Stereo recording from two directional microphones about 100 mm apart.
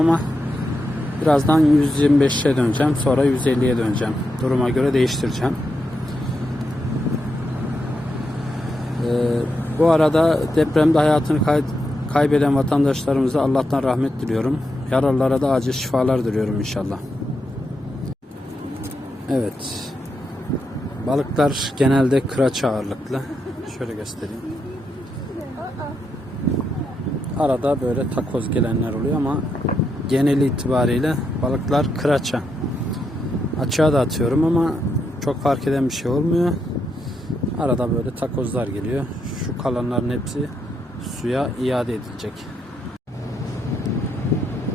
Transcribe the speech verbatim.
Ama birazdan yüz yirmi beşe döneceğim. Sonra yüz elliye döneceğim. Duruma göre değiştireceğim. Ee, bu arada depremde hayatını kay kaybeden vatandaşlarımıza Allah'tan rahmet diliyorum. Yaralılara da acil şifalar diliyorum inşallah. Evet. Balıklar genelde kıraç ağırlıklı. Şöyle göstereyim. Arada böyle takoz gelenler oluyor ama genel itibariyle balıklar kıraça. Açığa da atıyorum ama çok fark eden bir şey olmuyor. Arada böyle takozlar geliyor. Şu kalanların hepsi suya iade edilecek.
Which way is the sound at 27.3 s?
15° right (ahead or behind).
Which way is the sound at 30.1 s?
5° right (ahead or behind).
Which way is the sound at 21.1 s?
Centre (ahead or behind).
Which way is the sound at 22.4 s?
Centre (ahead or behind).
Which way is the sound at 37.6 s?
15° right (ahead or behind).